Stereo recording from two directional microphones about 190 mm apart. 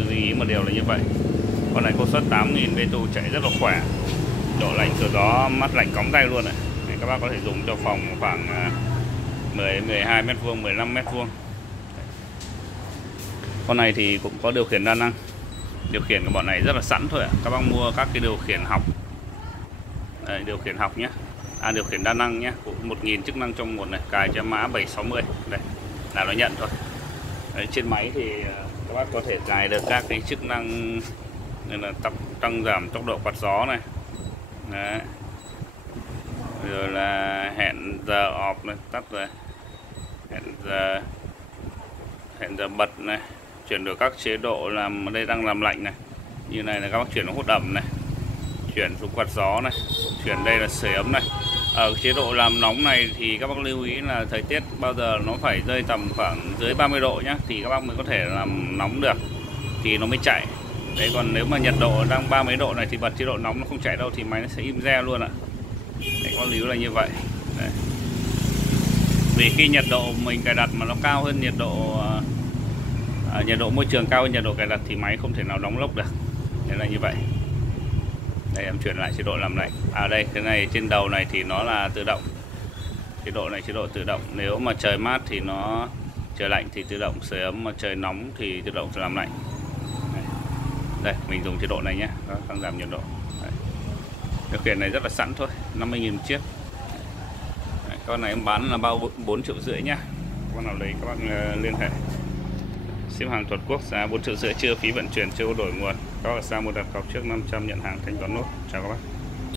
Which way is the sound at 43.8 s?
Centre (ahead or behind).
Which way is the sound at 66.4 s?
Centre (ahead or behind).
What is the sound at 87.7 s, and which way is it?
Speech, centre (ahead or behind).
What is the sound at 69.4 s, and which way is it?
Speech, centre (ahead or behind).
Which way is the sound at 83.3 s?
Centre (ahead or behind).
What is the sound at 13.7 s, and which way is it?
Speech, 10° right (ahead or behind).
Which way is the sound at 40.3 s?
Centre (ahead or behind).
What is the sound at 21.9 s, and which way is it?
Speech, centre (ahead or behind).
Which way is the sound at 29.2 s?
25° left (ahead or behind).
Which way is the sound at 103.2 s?
Centre (ahead or behind).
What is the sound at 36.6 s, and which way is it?
Speech, centre (ahead or behind).